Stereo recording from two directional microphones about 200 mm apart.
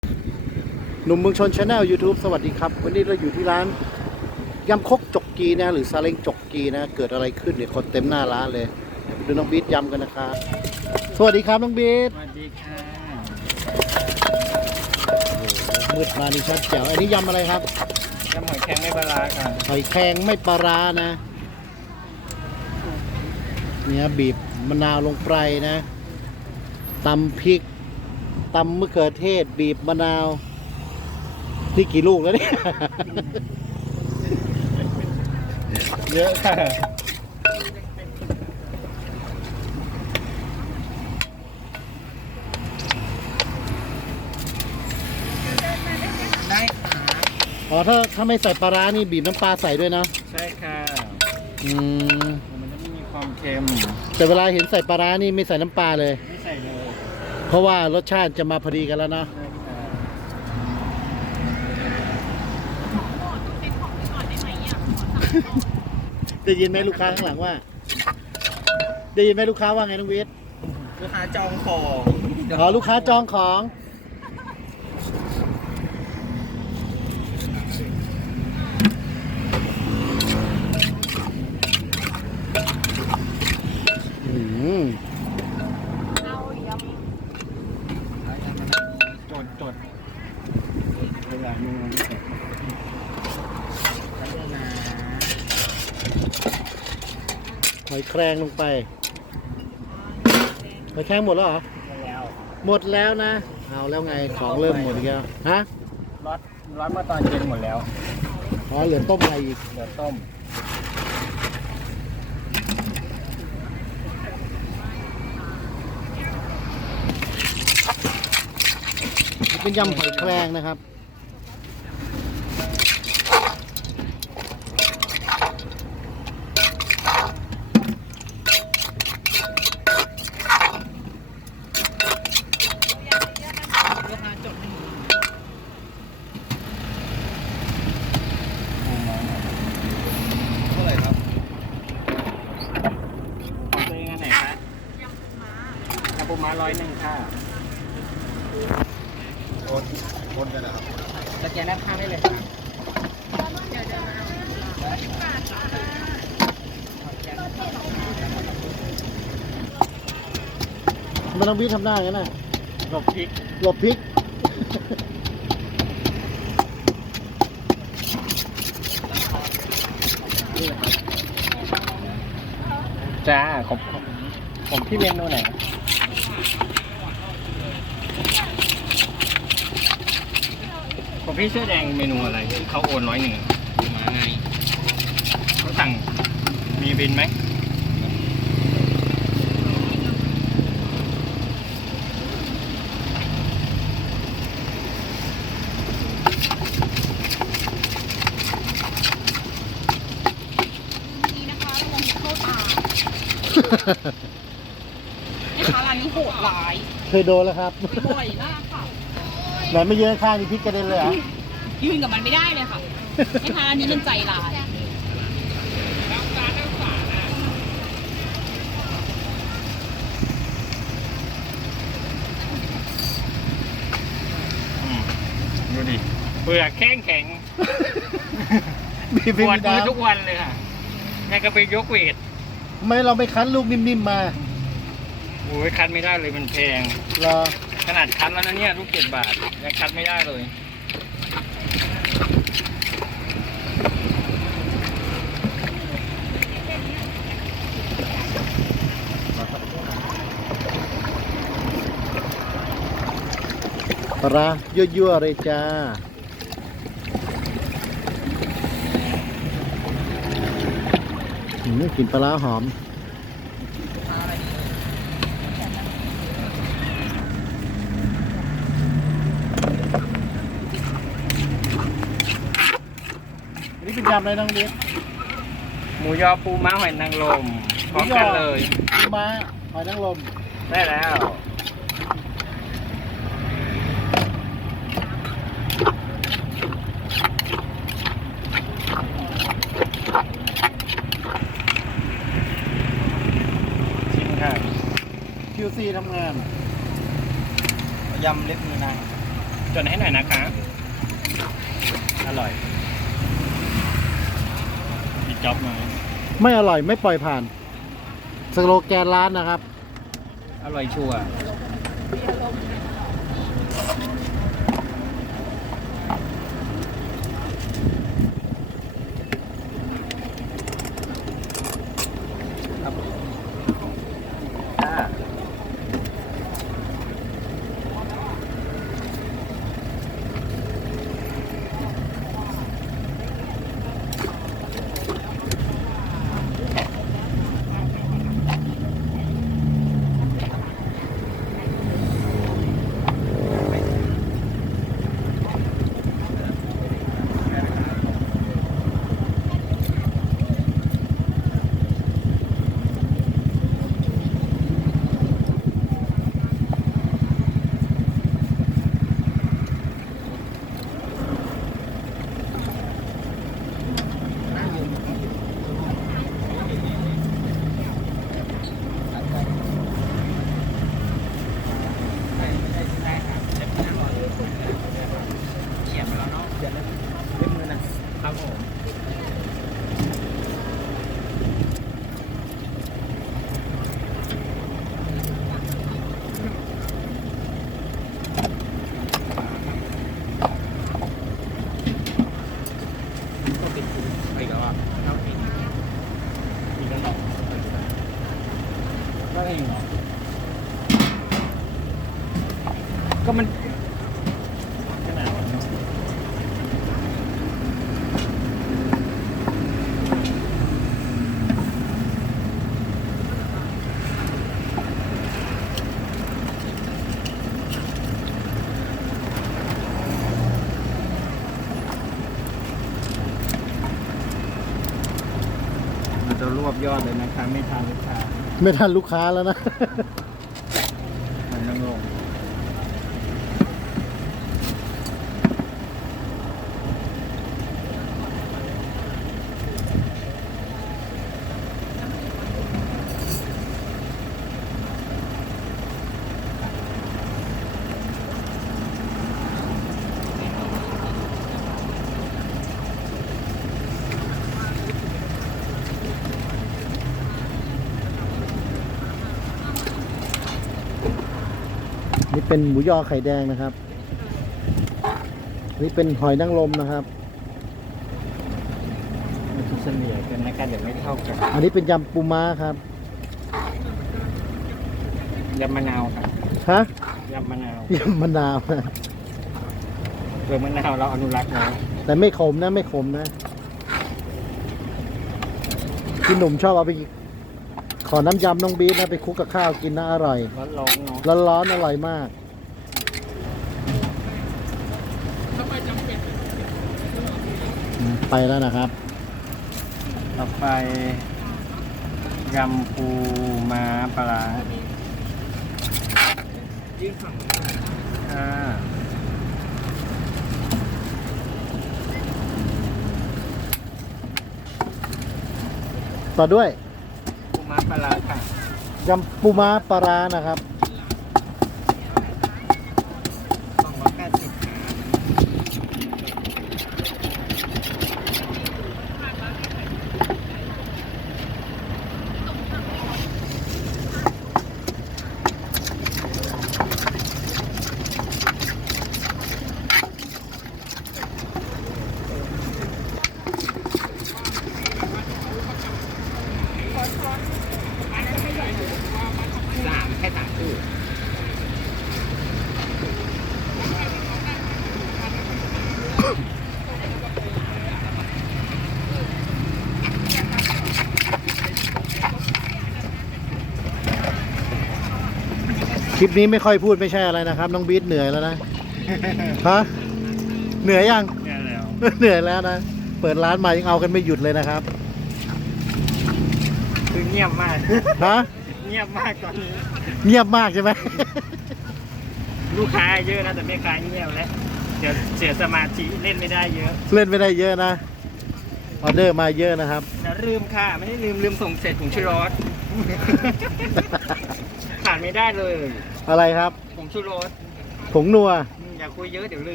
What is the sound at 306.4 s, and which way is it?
Speech, 10° left (ahead or behind).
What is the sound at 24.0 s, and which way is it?
Speech, 40° left (ahead or behind).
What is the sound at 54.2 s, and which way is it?
Speech, 30° left (ahead or behind).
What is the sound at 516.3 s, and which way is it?
Speech, 5° left (ahead or behind).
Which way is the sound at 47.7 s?
35° left (ahead or behind).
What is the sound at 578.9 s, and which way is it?
Speech, 10° right (ahead or behind).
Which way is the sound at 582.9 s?
5° right (ahead or behind).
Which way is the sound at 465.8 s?
15° left (ahead or behind).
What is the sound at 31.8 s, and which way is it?
Speech, 30° left (ahead or behind).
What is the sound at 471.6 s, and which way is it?
Speech, 20° left (ahead or behind).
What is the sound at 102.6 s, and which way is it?
Speech, 45° left (ahead or behind).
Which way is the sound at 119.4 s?
20° right (ahead or behind).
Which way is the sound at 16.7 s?
30° left (ahead or behind).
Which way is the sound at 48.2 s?
30° left (ahead or behind).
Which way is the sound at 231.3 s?
10° right (ahead or behind).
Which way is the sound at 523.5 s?
20° right (ahead or behind).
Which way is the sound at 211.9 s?
30° right (ahead or behind).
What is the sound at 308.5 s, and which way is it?
Speech, 20° left (ahead or behind).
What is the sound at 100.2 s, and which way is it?
Music, 20° right (ahead or behind).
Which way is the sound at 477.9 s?
15° left (ahead or behind).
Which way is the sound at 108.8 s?
40° left (ahead or behind).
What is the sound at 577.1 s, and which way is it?
Speech, 15° right (ahead or behind).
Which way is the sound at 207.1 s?
25° left (ahead or behind).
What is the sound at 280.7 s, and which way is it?
Speech, centre (ahead or behind).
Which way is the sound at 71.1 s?
55° right (ahead or behind).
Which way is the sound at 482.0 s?
20° left (ahead or behind).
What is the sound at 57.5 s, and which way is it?
Speech, 30° left (ahead or behind).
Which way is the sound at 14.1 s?
10° right (ahead or behind).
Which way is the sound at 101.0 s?
30° left (ahead or behind).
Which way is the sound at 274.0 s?
10° right (ahead or behind).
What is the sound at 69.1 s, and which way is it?
Speech, 40° left (ahead or behind).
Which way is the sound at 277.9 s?
Centre (ahead or behind).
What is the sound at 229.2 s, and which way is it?
Speech, centre (ahead or behind).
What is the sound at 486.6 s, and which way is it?
Speech, 15° left (ahead or behind).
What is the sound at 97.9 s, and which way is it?
Speech, 35° left (ahead or behind).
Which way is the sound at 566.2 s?
5° left (ahead or behind).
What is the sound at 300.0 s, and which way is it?
Speech, 10° right (ahead or behind).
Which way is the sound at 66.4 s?
40° left (ahead or behind).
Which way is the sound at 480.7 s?
5° right (ahead or behind).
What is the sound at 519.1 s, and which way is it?
Speech, 10° right (ahead or behind).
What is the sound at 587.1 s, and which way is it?
Speech, 5° left (ahead or behind).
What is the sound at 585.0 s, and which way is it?
Speech, 10° right (ahead or behind).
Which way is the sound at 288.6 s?
25° right (ahead or behind).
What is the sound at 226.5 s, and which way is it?
Speech, 5° right (ahead or behind).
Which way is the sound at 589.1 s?
5° left (ahead or behind).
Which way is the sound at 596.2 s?
10° left (ahead or behind).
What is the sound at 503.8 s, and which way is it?
Vehicle, 5° left (ahead or behind).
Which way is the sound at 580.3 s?
10° left (ahead or behind).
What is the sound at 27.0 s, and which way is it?
Speech, 35° left (ahead or behind).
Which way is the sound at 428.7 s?
25° left (ahead or behind).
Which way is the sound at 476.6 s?
10° left (ahead or behind).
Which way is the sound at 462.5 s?
15° left (ahead or behind).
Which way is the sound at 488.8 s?
20° left (ahead or behind).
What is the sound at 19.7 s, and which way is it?
Speech, 30° left (ahead or behind).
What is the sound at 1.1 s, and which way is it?
Speech, 5° left (ahead or behind).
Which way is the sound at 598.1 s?
5° left (ahead or behind).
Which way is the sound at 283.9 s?
45° right (ahead or behind).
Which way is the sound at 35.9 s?
20° right (ahead or behind).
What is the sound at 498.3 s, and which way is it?
Speech, 25° left (ahead or behind).